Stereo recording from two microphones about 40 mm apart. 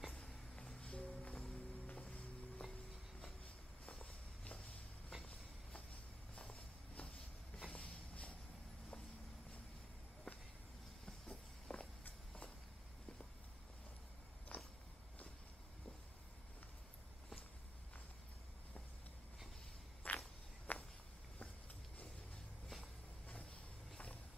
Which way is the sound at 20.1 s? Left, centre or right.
Left.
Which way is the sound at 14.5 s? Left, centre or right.
Left.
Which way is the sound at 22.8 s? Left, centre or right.
Left.